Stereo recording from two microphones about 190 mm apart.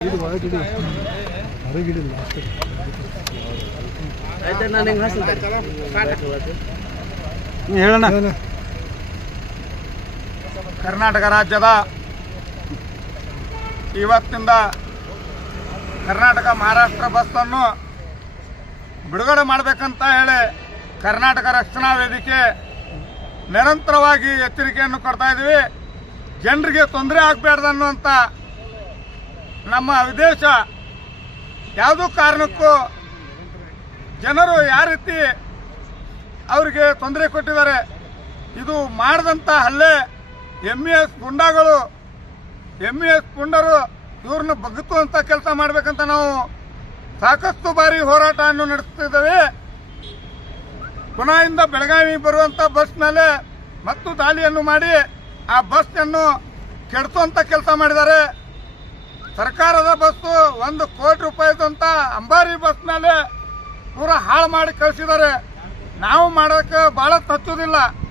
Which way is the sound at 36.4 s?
5° right (ahead or behind).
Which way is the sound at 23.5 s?
5° right (ahead or behind).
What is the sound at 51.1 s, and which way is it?
A man's voice, 10° right (ahead or behind).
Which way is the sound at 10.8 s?
5° right (ahead or behind).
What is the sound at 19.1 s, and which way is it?
Speech, 5° right (ahead or behind).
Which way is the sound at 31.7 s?
5° right (ahead or behind).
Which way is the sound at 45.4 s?
5° right (ahead or behind).